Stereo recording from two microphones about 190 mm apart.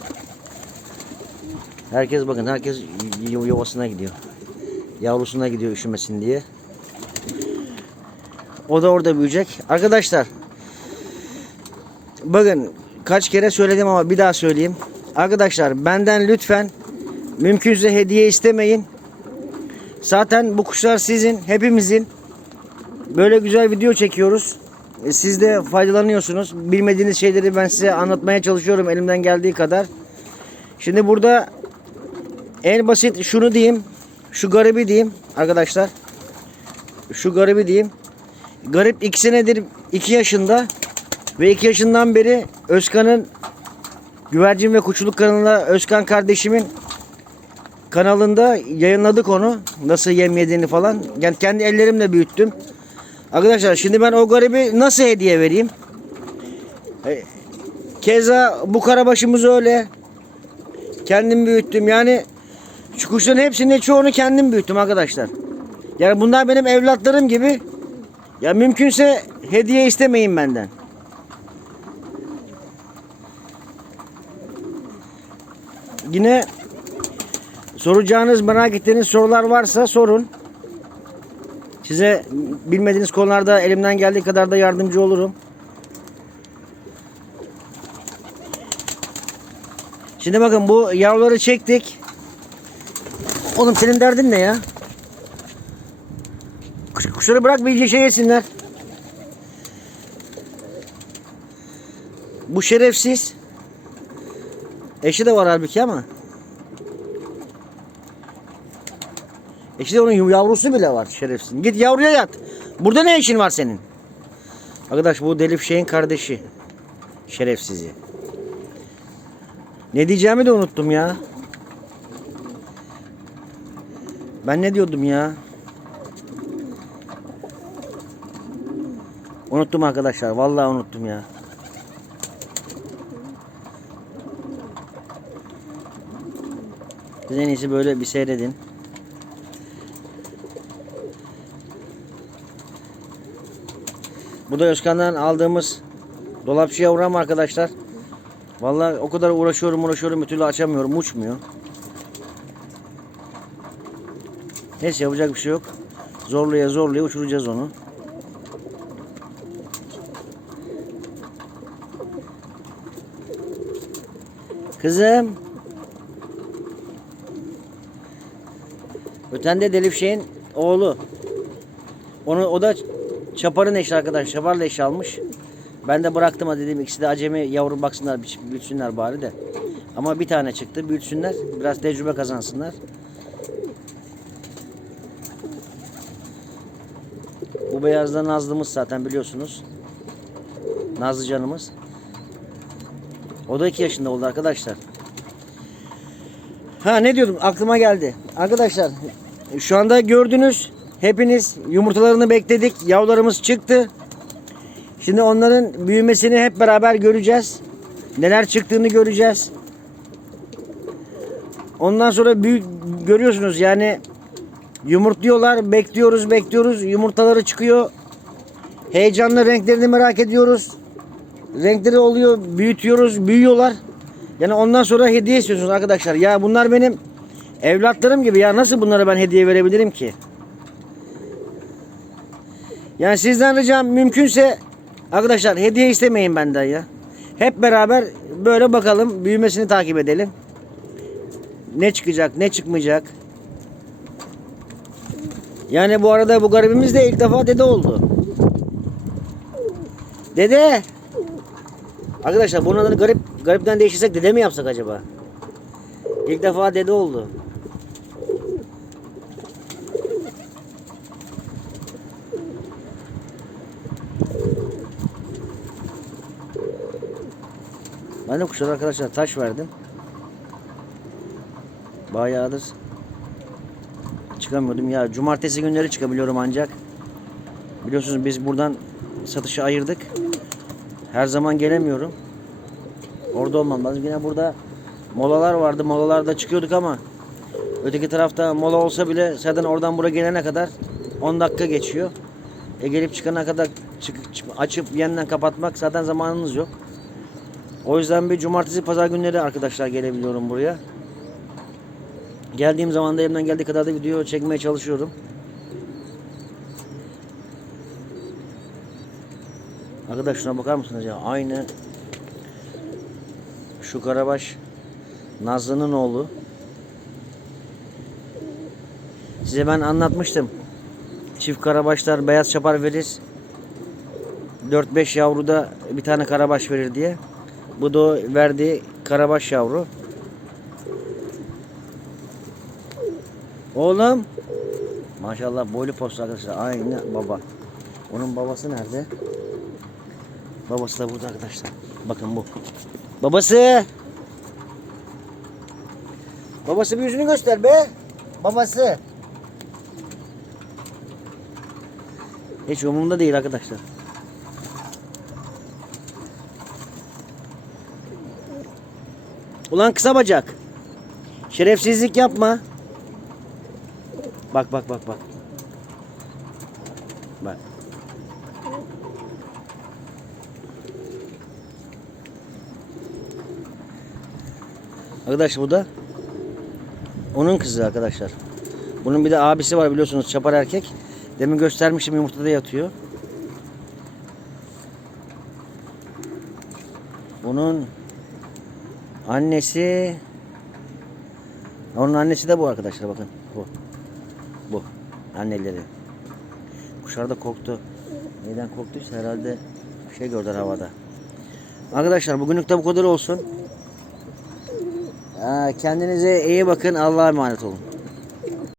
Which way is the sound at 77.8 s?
5° left (ahead or behind).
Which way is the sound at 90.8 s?
5° left (ahead or behind).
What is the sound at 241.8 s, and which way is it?
Speech, 5° left (ahead or behind).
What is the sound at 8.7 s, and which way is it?
Speech, centre (ahead or behind).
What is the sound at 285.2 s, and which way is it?
Speech, 5° left (ahead or behind).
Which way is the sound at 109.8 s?
Centre (ahead or behind).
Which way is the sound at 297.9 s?
5° left (ahead or behind).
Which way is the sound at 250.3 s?
5° left (ahead or behind).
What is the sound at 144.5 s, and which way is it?
Speech, centre (ahead or behind).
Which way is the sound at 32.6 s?
5° left (ahead or behind).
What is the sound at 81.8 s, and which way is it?
Speech, 5° left (ahead or behind).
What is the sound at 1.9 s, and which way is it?
Speech, 10° left (ahead or behind).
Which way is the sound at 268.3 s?
5° left (ahead or behind).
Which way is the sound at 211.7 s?
10° left (ahead or behind).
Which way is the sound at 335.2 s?
5° left (ahead or behind).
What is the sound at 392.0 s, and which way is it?
Speech, 15° left (ahead or behind).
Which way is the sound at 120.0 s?
5° left (ahead or behind).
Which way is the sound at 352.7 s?
Centre (ahead or behind).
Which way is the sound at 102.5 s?
Centre (ahead or behind).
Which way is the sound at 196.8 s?
5° left (ahead or behind).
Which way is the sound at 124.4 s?
5° left (ahead or behind).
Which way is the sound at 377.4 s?
Centre (ahead or behind).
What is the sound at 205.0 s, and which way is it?
Speech, 15° left (ahead or behind).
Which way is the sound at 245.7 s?
5° left (ahead or behind).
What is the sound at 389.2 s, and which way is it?
Speech, 5° left (ahead or behind).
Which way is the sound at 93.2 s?
15° left (ahead or behind).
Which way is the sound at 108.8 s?
30° right (ahead or behind).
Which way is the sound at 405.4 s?
20° left (ahead or behind).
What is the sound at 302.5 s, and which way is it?
Speech, centre (ahead or behind).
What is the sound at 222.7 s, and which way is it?
A man's voice, 5° left (ahead or behind).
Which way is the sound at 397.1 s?
10° left (ahead or behind).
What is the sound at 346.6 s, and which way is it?
Speech, 5° right (ahead or behind).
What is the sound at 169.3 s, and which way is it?
Speech, 5° left (ahead or behind).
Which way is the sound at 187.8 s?
Centre (ahead or behind).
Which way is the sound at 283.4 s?
5° left (ahead or behind).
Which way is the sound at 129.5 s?
10° left (ahead or behind).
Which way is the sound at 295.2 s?
5° left (ahead or behind).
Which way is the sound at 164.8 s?
5° left (ahead or behind).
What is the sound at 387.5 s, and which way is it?
Speech, 25° left (ahead or behind).